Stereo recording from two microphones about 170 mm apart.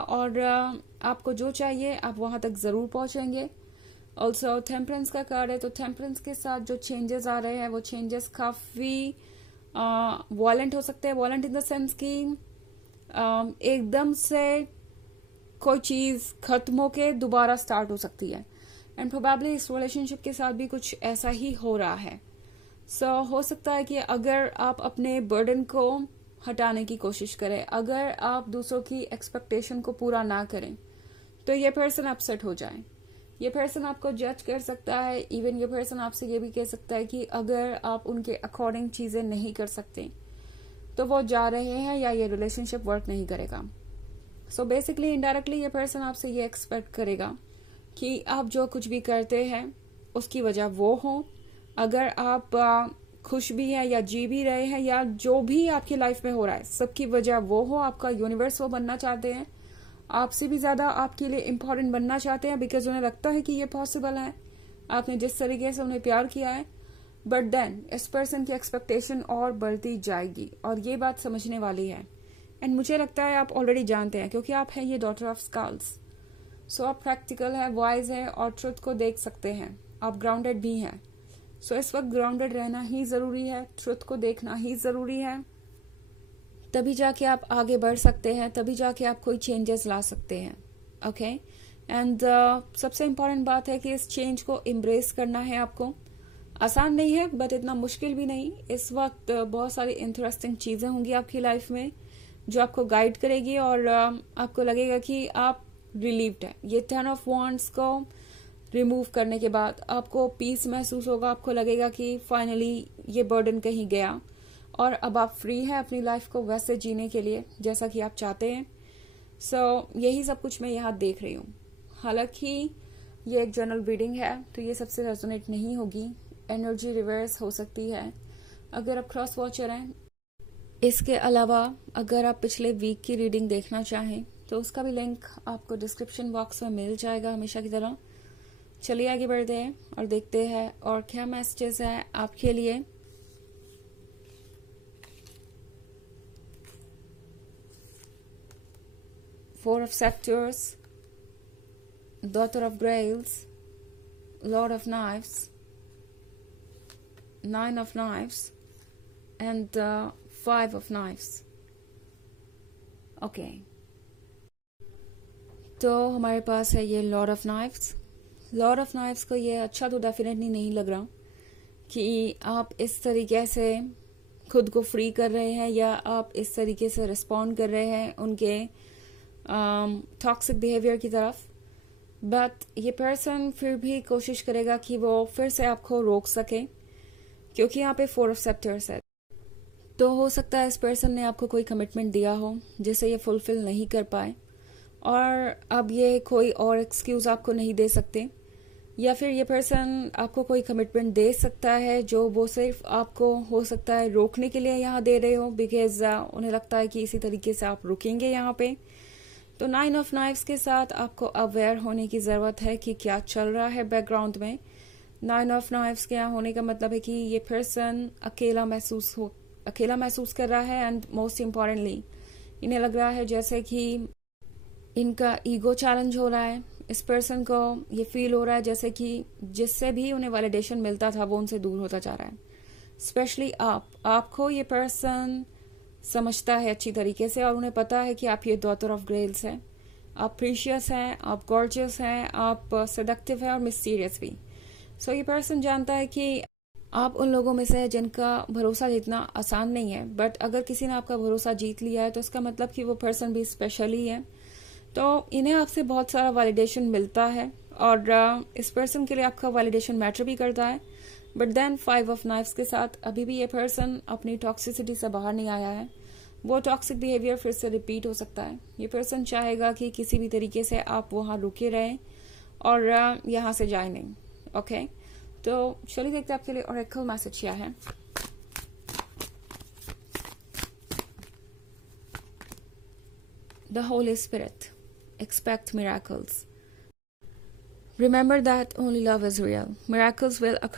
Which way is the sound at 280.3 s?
25° right (ahead or behind).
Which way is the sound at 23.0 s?
35° right (ahead or behind).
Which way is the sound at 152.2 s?
45° right (ahead or behind).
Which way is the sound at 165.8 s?
45° right (ahead or behind).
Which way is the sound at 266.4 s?
40° right (ahead or behind).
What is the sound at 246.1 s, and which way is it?
Speech, 35° right (ahead or behind).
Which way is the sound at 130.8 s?
45° right (ahead or behind).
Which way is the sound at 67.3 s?
25° right (ahead or behind).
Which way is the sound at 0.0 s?
40° right (ahead or behind).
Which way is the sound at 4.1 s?
35° right (ahead or behind).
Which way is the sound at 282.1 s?
15° right (ahead or behind).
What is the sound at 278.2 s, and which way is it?
Shuffling cards, 15° right (ahead or behind).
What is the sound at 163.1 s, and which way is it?
Speech, 10° right (ahead or behind).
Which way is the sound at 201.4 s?
45° right (ahead or behind).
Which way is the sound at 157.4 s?
60° right (ahead or behind).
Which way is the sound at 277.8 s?
10° right (ahead or behind).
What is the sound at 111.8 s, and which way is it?
A woman's voice, 35° right (ahead or behind).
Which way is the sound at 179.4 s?
45° right (ahead or behind).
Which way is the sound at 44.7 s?
30° right (ahead or behind).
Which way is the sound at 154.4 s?
55° right (ahead or behind).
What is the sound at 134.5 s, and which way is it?
A woman's voice, 30° right (ahead or behind).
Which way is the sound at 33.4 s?
35° right (ahead or behind).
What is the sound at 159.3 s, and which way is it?
A woman's voice, 60° right (ahead or behind).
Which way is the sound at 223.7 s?
35° right (ahead or behind).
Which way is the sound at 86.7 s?
45° right (ahead or behind).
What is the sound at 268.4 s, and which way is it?
A woman's voice, 35° right (ahead or behind).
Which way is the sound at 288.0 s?
55° right (ahead or behind).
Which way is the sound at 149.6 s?
45° right (ahead or behind).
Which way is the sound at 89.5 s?
45° right (ahead or behind).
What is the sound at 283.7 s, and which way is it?
A woman's voice, 45° right (ahead or behind).